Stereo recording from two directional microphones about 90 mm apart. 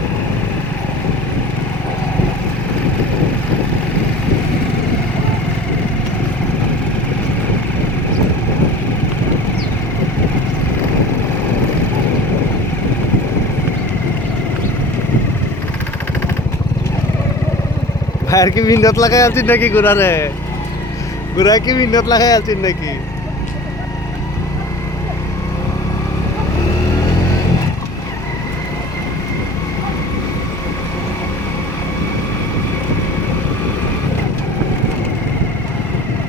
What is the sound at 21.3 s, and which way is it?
Speech, 45° left (ahead or behind).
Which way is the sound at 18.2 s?
40° left (ahead or behind).